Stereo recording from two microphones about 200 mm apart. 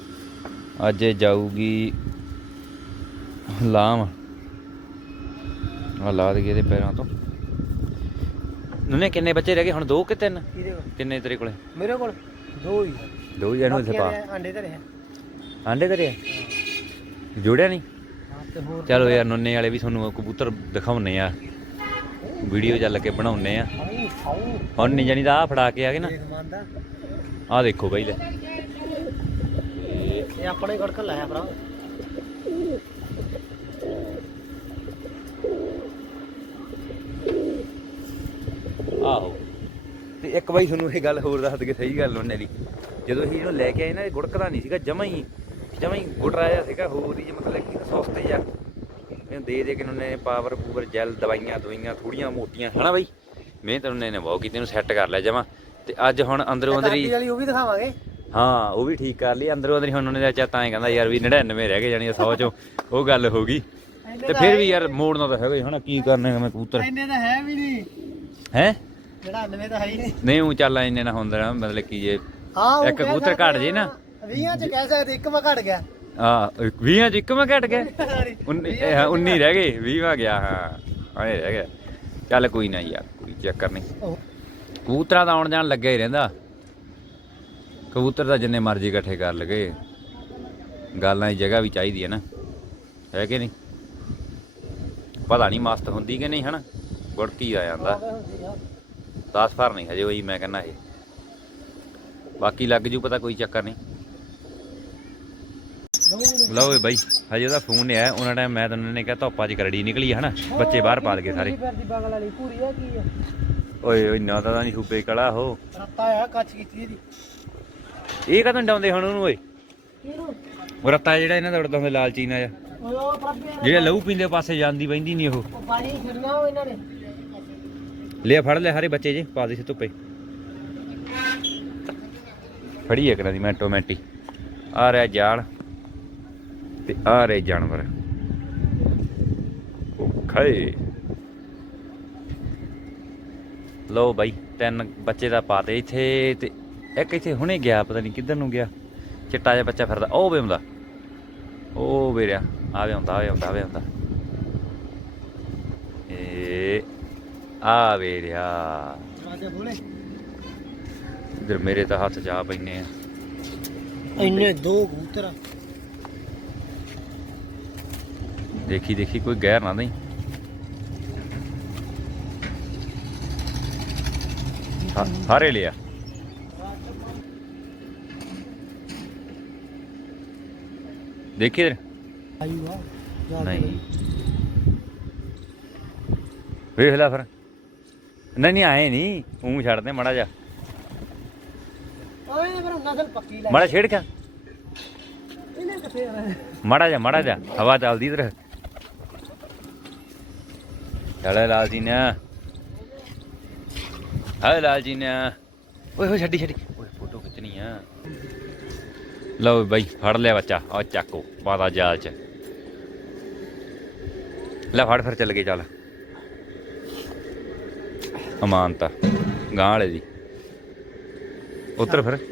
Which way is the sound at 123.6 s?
Centre (ahead or behind).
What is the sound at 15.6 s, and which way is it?
Speech, 15° right (ahead or behind).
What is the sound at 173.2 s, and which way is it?
Vehicle, 55° right (ahead or behind).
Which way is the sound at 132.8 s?
10° right (ahead or behind).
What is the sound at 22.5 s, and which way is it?
Speech, 5° right (ahead or behind).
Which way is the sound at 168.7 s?
5° right (ahead or behind).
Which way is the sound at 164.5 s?
60° right (ahead or behind).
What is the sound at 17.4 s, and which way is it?
Speech, 15° right (ahead or behind).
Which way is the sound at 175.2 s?
10° right (ahead or behind).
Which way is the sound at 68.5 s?
5° right (ahead or behind).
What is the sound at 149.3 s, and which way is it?
A man's voice, 10° right (ahead or behind).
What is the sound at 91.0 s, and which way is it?
Speech, 10° left (ahead or behind).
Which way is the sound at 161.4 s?
10° right (ahead or behind).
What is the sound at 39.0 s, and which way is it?
Speech, 30° left (ahead or behind).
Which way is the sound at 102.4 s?
10° left (ahead or behind).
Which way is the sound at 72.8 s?
5° left (ahead or behind).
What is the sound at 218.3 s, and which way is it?
Speech, centre (ahead or behind).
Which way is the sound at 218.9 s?
55° left (ahead or behind).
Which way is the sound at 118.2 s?
10° right (ahead or behind).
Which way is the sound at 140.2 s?
10° right (ahead or behind).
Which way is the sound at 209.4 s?
Centre (ahead or behind).